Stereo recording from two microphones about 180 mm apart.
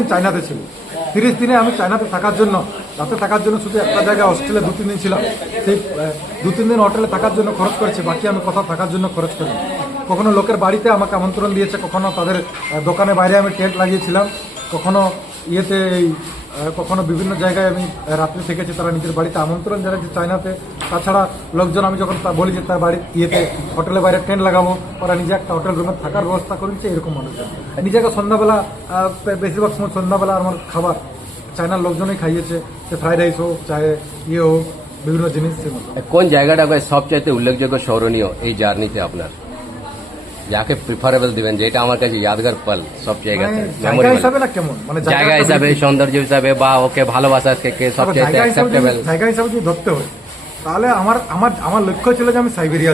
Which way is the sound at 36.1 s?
20° right (ahead or behind).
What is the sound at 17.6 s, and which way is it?
A man's voice, 10° left (ahead or behind).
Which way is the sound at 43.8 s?
Centre (ahead or behind).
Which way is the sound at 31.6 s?
5° left (ahead or behind).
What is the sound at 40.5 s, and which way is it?
A man's voice, 20° right (ahead or behind).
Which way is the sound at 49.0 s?
Centre (ahead or behind).